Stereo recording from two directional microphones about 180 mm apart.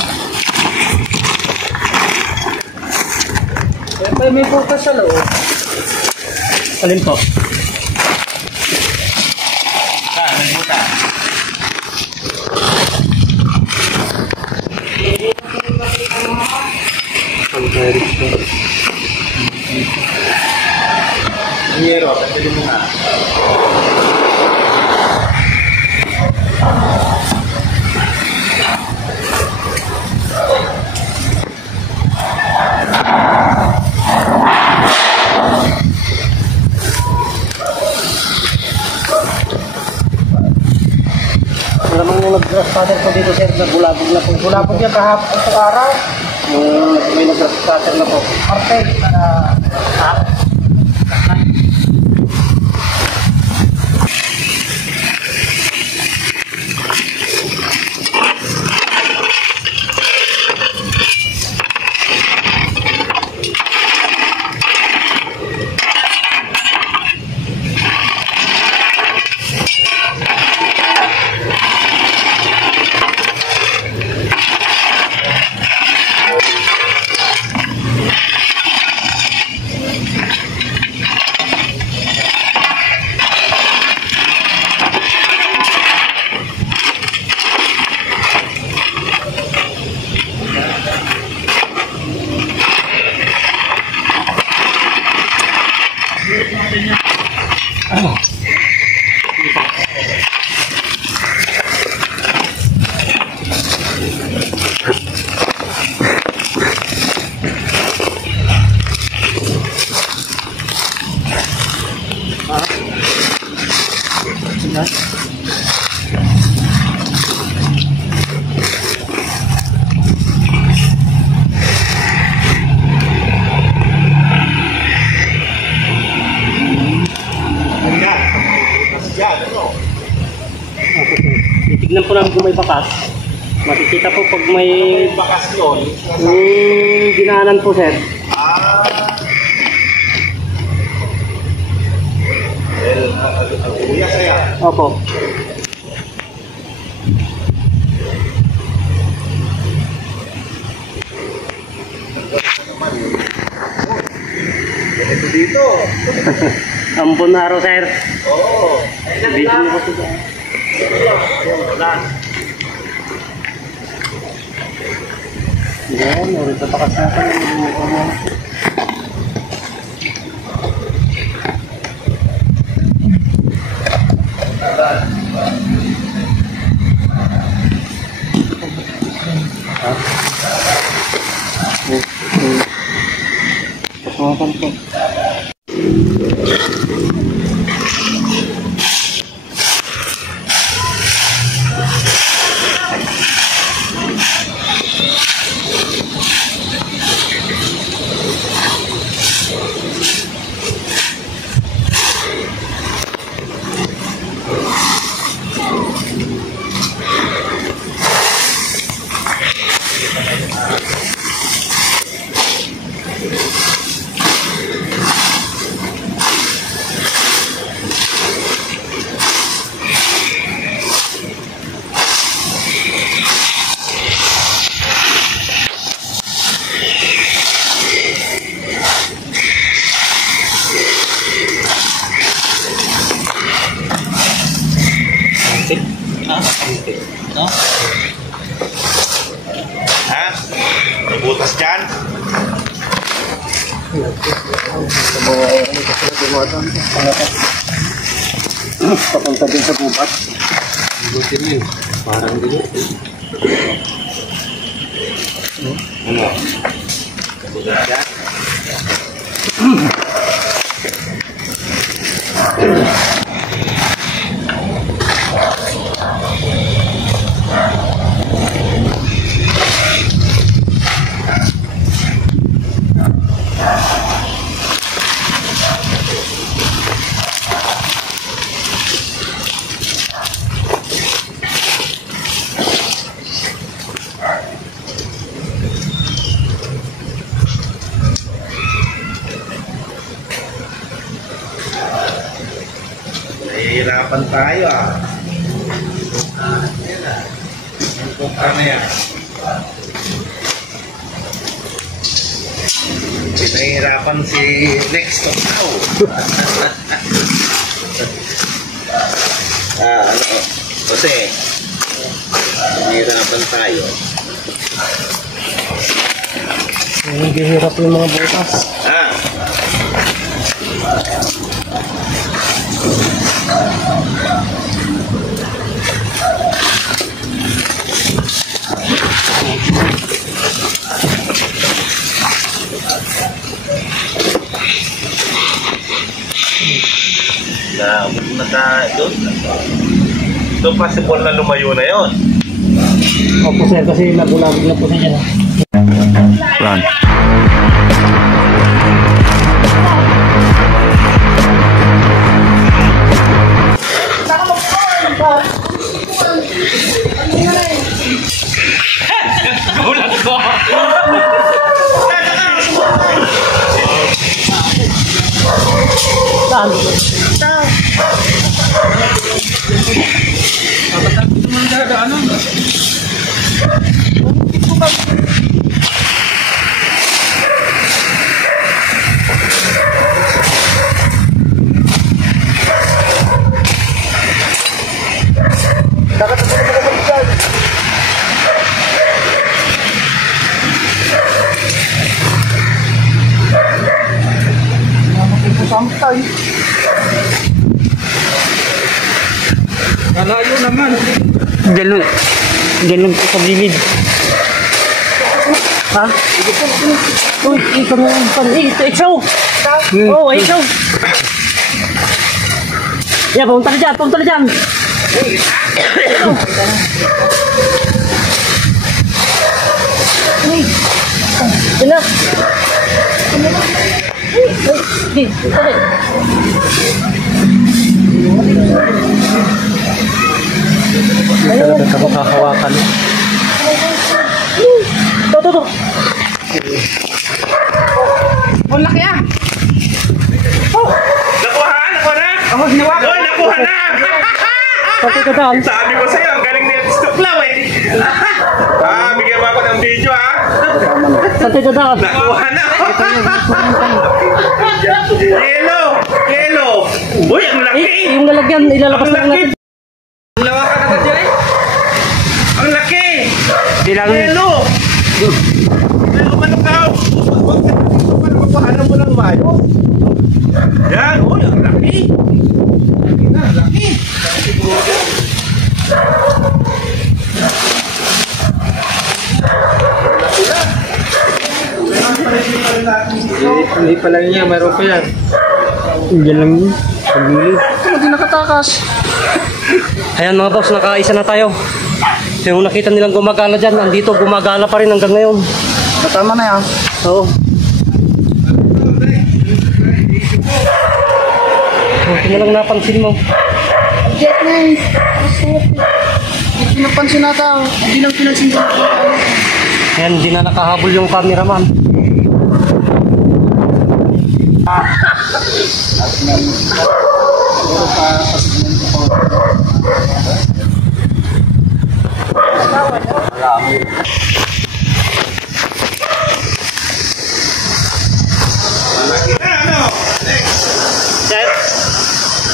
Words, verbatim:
Siyempre may bukas sa loob. Alin po? Saan? May bukas? Ang direct po. Ang yero, kasi mo na. Malamang yung nag-graspatter po dito sir, nagbulabog na po. Bulabog niya kahapon sa araw. Yung may nag-graspatter na po. Perfect. Uh, ah. Titignan po namin kung may bakas. Makikita po pag may bakas doon. Hmm, dinaanan po sir. Ah. El, ang kuya saya. Opo. Ito dito. Ampun na araw sir. Oo. Dito na po siya. Wala. Yan, ulit na pakas natin. Pasuwakan po. No? Ha? May butas dyan? Papunta din sa bubat. Butin yun. Parang din. Ano? May butas dyan? Nahihirapan tayo ah. Ah, yan ah. Ang kumpara na yan. Nahihirapan si Next of Now. Ah, ano? Kasi nahihirapan tayo. Naghihirap yung mga butas. Ah. Na, naka doon. So possible na lumayo na yun. Opo sir, kasi nabulabog na po siya. Run. Gulat ko! Saan? Saan? Kapatid naman talaga, ano? Dapat ito na magagalitan. Sampai malayo naman. Ganun. Ganun po sa gilid. Ha? Uy, ikaw mo yung panit. Ikaw! Oo, ikaw! Ya, pumunta na dyan, pumunta na dyan! Uy! Yan na! Di, tarik. Talaga ka makakawakan. Tuh, tuh, tuh. Oh, laki ah. Oh, nakuha, nakuha na. Oh, ginawa ko. Oh, nakuha na. Pati ka daan. Sabi ko sa'yo, ang galing na yung stuklaw eh. Ah, bigyan mo ako ng video ah. Pati ka daan. Nakuha na. Yelo! Yelo! Uy, ang laki! Eh, yung lalagyan, ilalabas lang natin. Ang lawakan na tayo eh. Ang laki! Yelo! Ano ba nung kao? Paano mo lang mayo? Yan! Uy, ang laki! Laki na, laki! Laki po dyan. Hindi pa lang niya, mayroon pa yan. Hindi lang yun. Pagili. Hindi nakatakas. Ayan mga boss, nakaisa na tayo. Yung nakita nilang gumagala dyan, andito gumagala pa rin hanggang ngayon. Tama na yan. Oo. Hindi mo lang napansin mo. Jet na eh. Hindi pinapansin nata. Hindi lang pinansin ko. Ayan, hindi na nakahabol yung cameraman.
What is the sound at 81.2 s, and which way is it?
Clink, 25° right (ahead or behind).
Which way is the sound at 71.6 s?
15° right (ahead or behind).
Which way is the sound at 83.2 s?
25° right (ahead or behind).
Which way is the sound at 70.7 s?
15° right (ahead or behind).